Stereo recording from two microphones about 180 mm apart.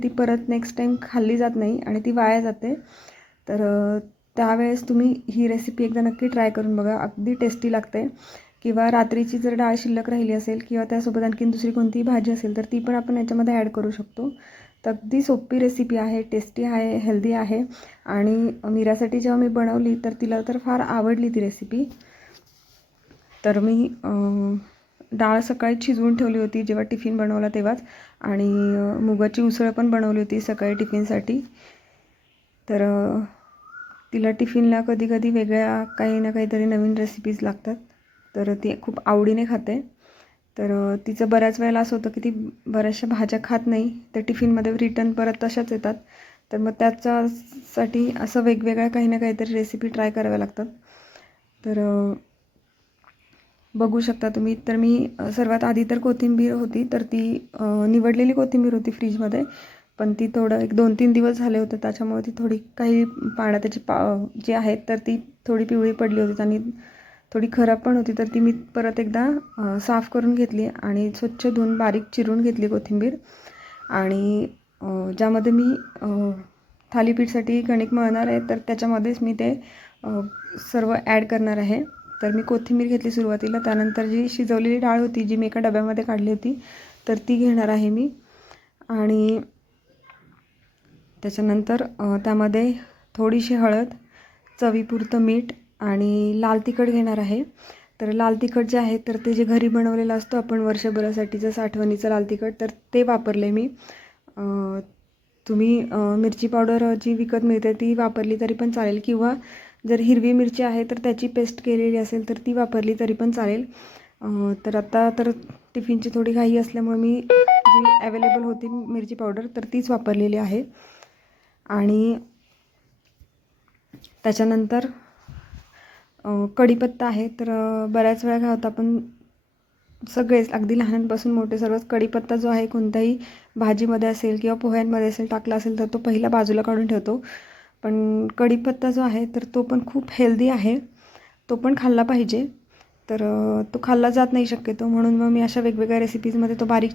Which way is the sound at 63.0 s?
5° right (ahead or behind).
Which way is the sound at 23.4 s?
10° left (ahead or behind).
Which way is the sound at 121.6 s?
Centre (ahead or behind).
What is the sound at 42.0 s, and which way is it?
Speech, 5° left (ahead or behind).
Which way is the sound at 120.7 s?
15° right (ahead or behind).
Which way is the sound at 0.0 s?
5° left (ahead or behind).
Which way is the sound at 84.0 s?
5° right (ahead or behind).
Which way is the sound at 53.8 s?
5° right (ahead or behind).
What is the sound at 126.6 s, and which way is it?
A woman's voice, centre (ahead or behind).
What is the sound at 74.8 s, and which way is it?
Speech, 15° left (ahead or behind).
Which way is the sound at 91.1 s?
5° right (ahead or behind).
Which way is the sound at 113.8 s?
15° right (ahead or behind).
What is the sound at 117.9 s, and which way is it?
Speech, 5° right (ahead or behind).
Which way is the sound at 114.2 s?
5° right (ahead or behind).